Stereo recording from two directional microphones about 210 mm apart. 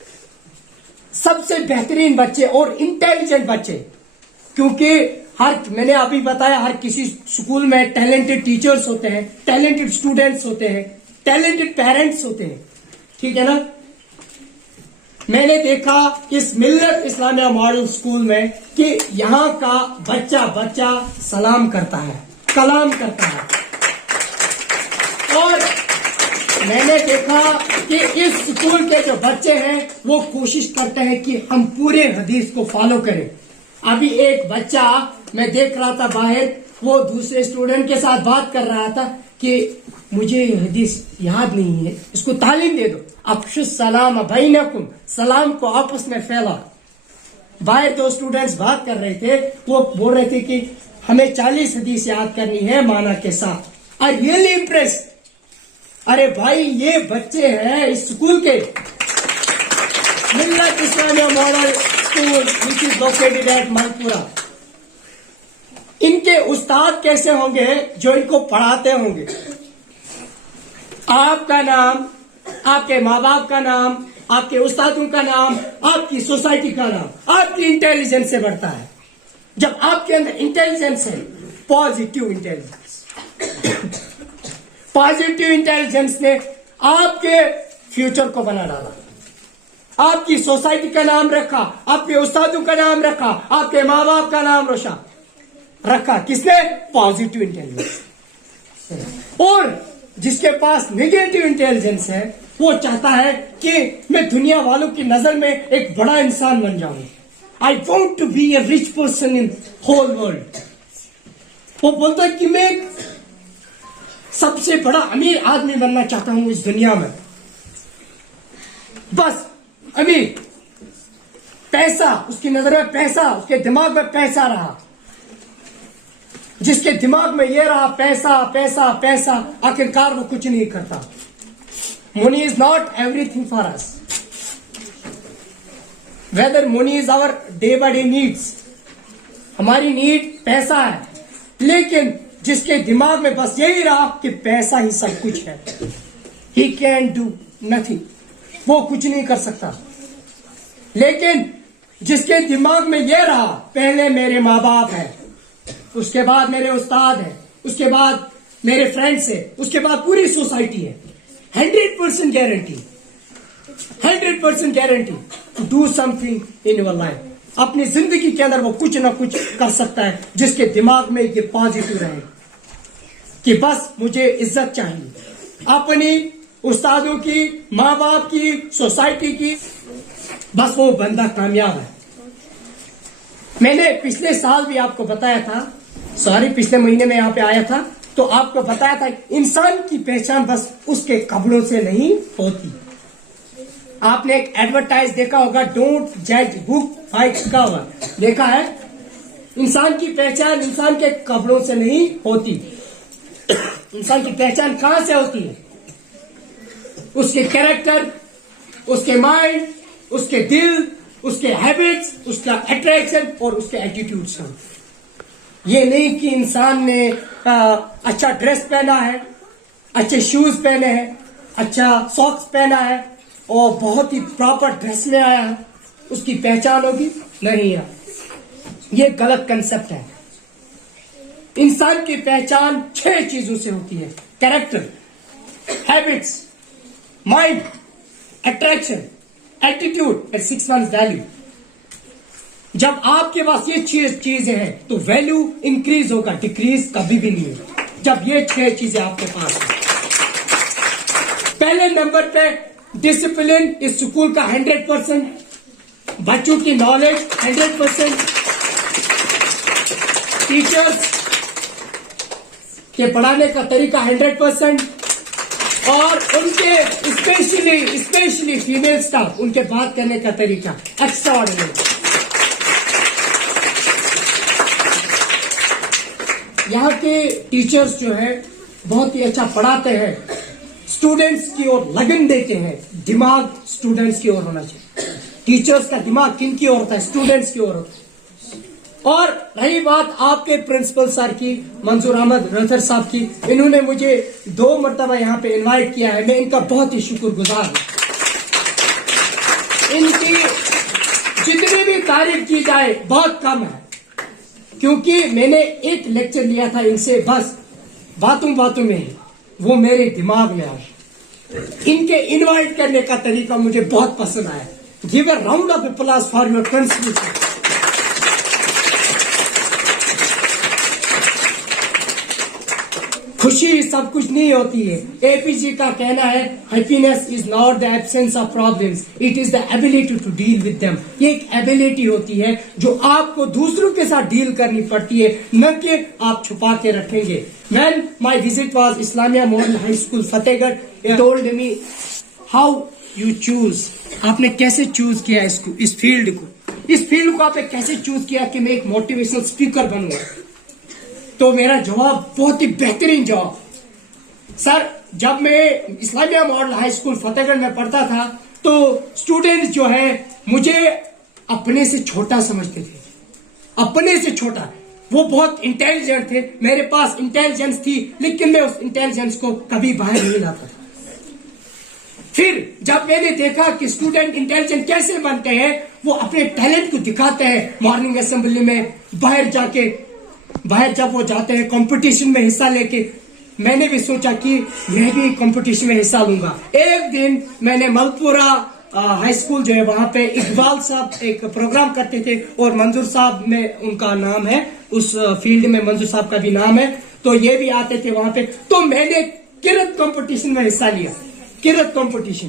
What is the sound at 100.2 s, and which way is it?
Speech, 40° left (ahead or behind).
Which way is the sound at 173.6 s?
35° left (ahead or behind).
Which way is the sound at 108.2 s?
35° left (ahead or behind).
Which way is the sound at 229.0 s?
40° left (ahead or behind).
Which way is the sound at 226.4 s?
35° left (ahead or behind).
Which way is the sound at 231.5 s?
35° left (ahead or behind).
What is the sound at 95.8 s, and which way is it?
Speech, 35° left (ahead or behind).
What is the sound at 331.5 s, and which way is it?
A man's voice, 30° left (ahead or behind).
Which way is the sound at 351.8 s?
10° left (ahead or behind).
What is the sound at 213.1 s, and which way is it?
A woman's voice, 30° left (ahead or behind).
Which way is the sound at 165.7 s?
35° left (ahead or behind).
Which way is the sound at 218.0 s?
35° left (ahead or behind).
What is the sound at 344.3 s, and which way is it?
Speech, 65° left (ahead or behind).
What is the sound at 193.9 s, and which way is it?
A woman's voice, 35° left (ahead or behind).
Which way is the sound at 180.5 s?
35° left (ahead or behind).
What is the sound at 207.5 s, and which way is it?
A woman's voice, 30° left (ahead or behind).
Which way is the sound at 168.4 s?
35° left (ahead or behind).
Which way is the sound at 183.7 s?
35° left (ahead or behind).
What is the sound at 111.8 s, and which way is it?
Speech, 30° left (ahead or behind).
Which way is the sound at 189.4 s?
35° left (ahead or behind).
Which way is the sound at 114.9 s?
35° left (ahead or behind).